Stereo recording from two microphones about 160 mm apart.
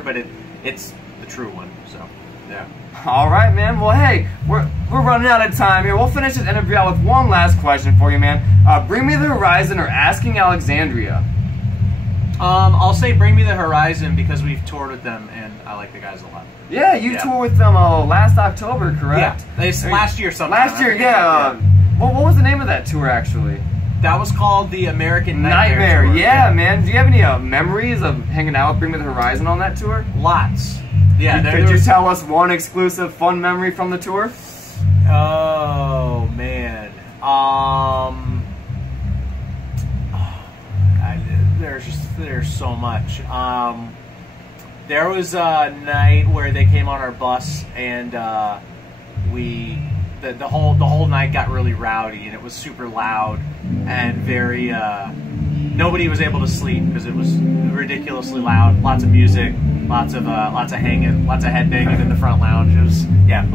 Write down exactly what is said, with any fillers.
but it it's the true one. So yeah. All right, man. Well, hey, we're we're running out of time here. We'll finish this interview out with one last question for you, man. Uh, Bring Me the Horizon or Asking Alexandria? Um, I'll say Bring Me the Horizon because we've toured with them and I like the guys a lot. Yeah, you yeah. toured with them uh, last October, correct? Yeah, it's last year sometime. Last year, yeah. Uh, what, what was the name of that tour, actually? That was called the American Nightmare, Nightmare Tour. Yeah, yeah, man. Do you have any uh, memories of hanging out with Bring Me the Horizon on that tour? Lots. Yeah. Could, there, could there you was... tell us one exclusive fun memory from the tour? Oh, man. Um... There's just there's so much. Um, there was a night where they came on our bus and uh, we the the whole the whole night got really rowdy and it was super loud and very uh, nobody was able to sleep because it was ridiculously loud. Lots of music, lots of uh, lots of hanging, lots of headbanging in the front lounge. It was yeah.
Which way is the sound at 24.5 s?
5° right (ahead or behind).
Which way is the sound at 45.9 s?
15° right (ahead or behind).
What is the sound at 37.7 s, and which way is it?
Vehicle, 20° right (ahead or behind).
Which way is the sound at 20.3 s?
Centre (ahead or behind).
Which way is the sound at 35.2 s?
20° right (ahead or behind).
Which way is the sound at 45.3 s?
5° right (ahead or behind).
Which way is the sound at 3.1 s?
10° left (ahead or behind).